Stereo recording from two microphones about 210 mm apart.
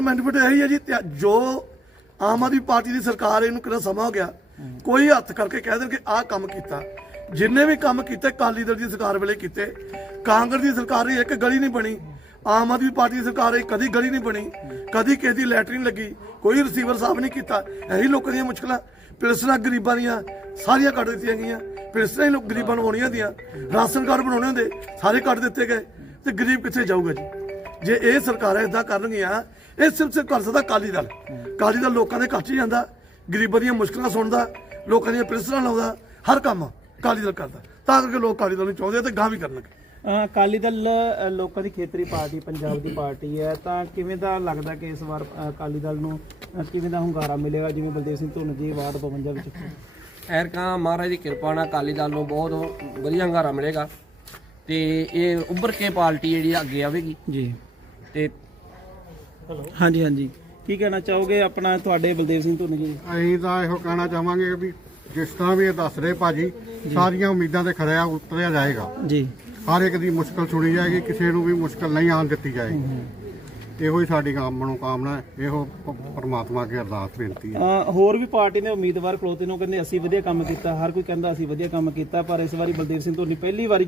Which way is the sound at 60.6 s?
50° right (ahead or behind).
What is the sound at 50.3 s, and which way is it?
Speech, centre (ahead or behind).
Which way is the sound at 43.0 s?
15° right (ahead or behind).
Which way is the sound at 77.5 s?
40° right (ahead or behind).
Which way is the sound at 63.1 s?
5° left (ahead or behind).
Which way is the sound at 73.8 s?
Centre (ahead or behind).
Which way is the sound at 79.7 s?
25° right (ahead or behind).